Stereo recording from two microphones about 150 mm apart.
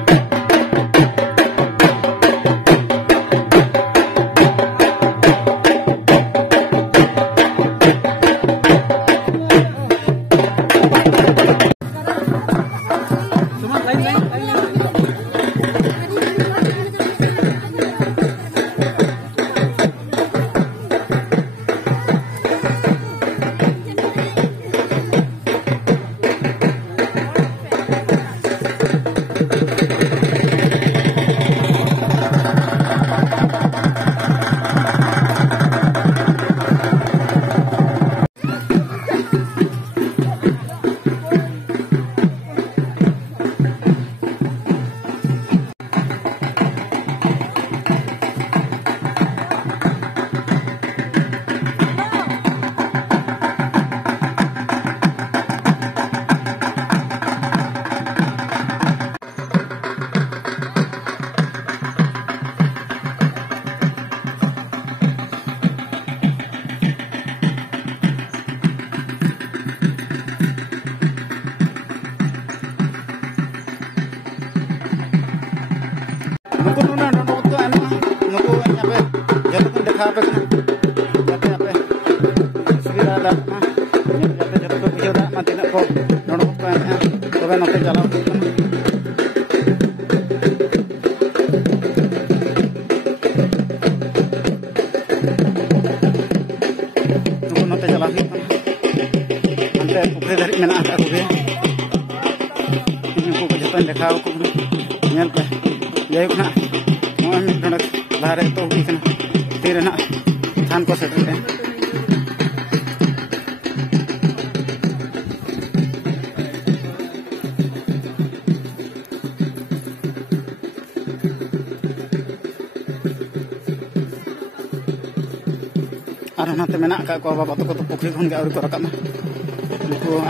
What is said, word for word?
Nuku nuna nuku tu anu nuku apa? Jatuh tu dekha apa kan? Jatuh apa? Sudah ada. Jatuh jatuh tu bisa tak mati nak kau nuku tu anu. Kau kan nak jalan. Nuku nak jalan. Ante pukul dari mana ada aku ni? Nuku jatuh dekha aku ni. Nyampe. Jaya kena, mohon produk lari itu ikan, tidak nak than ko seterusnya. Arah nanti menak kau bawa batu kotor pukul kan gak urut korak mah.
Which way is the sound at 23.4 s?
60° right (ahead or behind).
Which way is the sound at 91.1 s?
90° right.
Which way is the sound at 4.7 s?
70° left (ahead or behind).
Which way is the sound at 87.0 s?
90° right.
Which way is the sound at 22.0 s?
90° right.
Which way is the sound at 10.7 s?
75° left (ahead or behind).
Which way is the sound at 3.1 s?
90° left.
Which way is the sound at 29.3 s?
90° right.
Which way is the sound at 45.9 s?
90° right.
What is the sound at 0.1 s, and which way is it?
Music, 90° left.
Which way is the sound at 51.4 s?
55° right (ahead or behind).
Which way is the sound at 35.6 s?
20° right (ahead or behind).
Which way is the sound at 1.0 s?
75° left (ahead or behind).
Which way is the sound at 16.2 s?
70° right (ahead or behind).